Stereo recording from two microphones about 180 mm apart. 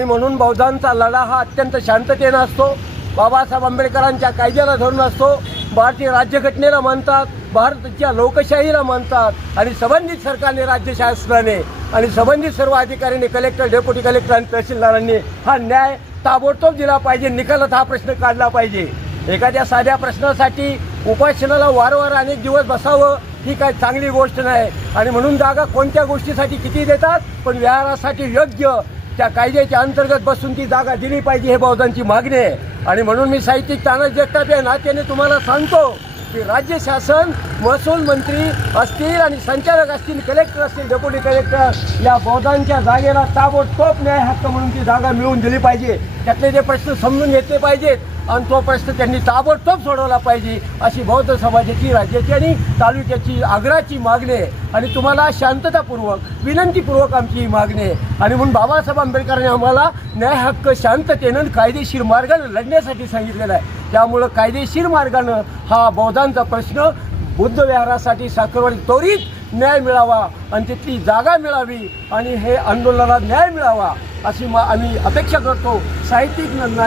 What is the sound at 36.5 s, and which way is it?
A man's voice, 15° right (ahead or behind).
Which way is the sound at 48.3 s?
5° right (ahead or behind).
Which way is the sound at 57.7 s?
5° right (ahead or behind).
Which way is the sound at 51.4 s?
15° right (ahead or behind).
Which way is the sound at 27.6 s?
5° right (ahead or behind).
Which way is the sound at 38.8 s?
10° right (ahead or behind).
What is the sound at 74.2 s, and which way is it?
Speech, 5° right (ahead or behind).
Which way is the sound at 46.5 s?
10° right (ahead or behind).